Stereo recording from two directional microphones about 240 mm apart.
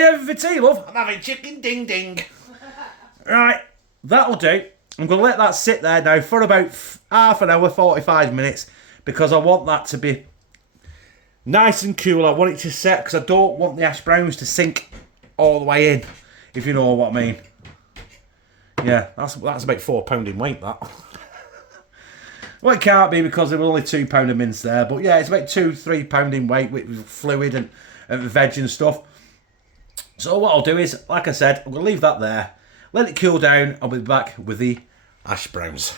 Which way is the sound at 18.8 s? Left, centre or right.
Right.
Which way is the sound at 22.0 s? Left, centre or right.
Right.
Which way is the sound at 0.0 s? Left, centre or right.
Right.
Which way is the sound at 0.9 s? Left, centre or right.
Right.